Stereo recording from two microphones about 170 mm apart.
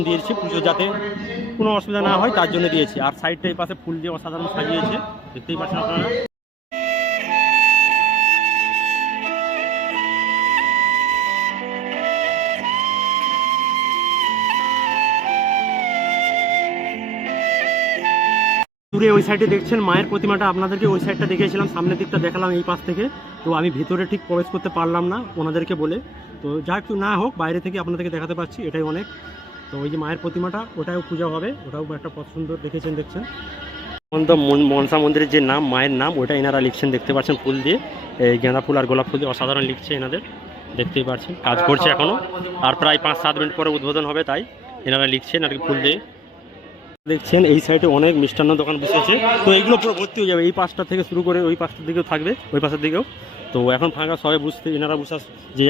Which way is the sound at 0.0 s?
35° left (ahead or behind).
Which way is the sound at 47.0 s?
35° left (ahead or behind).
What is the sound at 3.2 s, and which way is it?
A man's voice, 15° left (ahead or behind).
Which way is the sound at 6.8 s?
45° right (ahead or behind).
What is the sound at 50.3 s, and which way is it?
A man's voice, 25° left (ahead or behind).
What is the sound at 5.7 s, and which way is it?
A man's voice, 10° left (ahead or behind).